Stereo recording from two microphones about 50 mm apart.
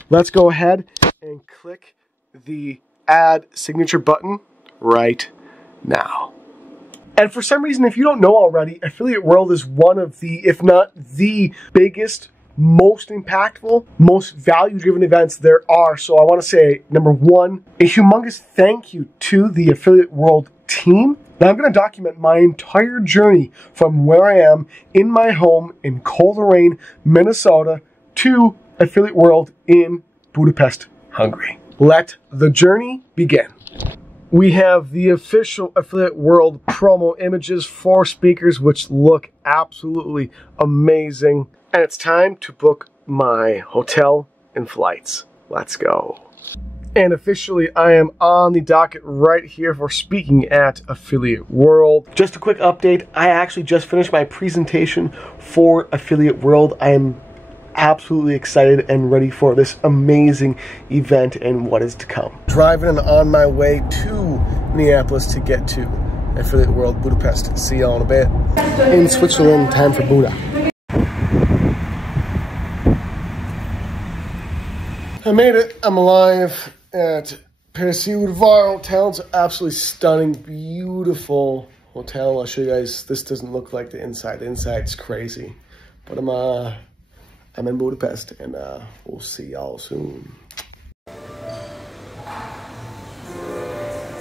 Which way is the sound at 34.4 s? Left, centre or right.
Centre.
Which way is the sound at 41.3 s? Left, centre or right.
Centre.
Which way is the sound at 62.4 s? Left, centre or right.
Left.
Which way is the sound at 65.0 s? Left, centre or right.
Left.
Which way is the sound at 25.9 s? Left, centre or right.
Centre.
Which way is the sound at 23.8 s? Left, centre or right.
Centre.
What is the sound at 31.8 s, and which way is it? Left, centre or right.
Speech, centre.